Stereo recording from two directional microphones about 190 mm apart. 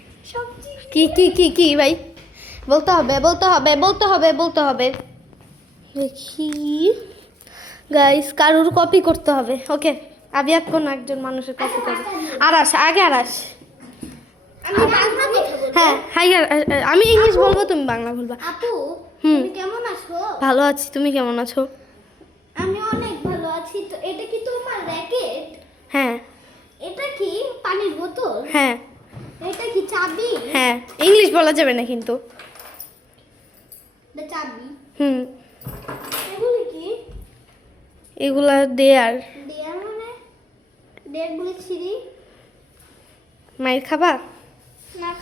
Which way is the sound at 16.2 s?
Centre (ahead or behind).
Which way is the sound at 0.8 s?
10° left (ahead or behind).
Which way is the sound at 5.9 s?
20° right (ahead or behind).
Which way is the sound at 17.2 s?
10° right (ahead or behind).